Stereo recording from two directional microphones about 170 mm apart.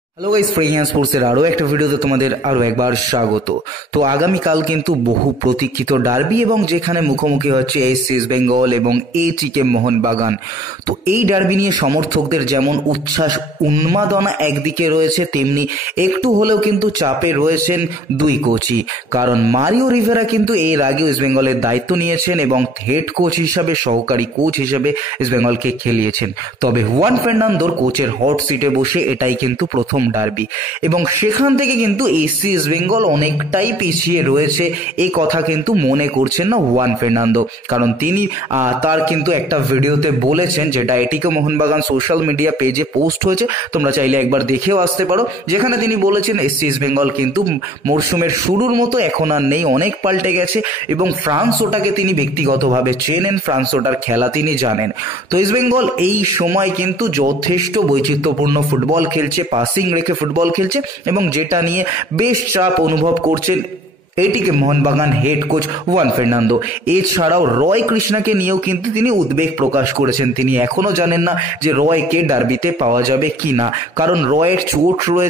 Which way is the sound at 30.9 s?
15° right (ahead or behind).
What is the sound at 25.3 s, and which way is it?
A man's voice, 15° right (ahead or behind).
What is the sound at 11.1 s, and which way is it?
A man's voice, 15° right (ahead or behind).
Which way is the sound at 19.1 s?
20° right (ahead or behind).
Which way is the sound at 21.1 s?
25° right (ahead or behind).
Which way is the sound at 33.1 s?
15° right (ahead or behind).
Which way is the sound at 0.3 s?
25° right (ahead or behind).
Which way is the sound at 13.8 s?
20° right (ahead or behind).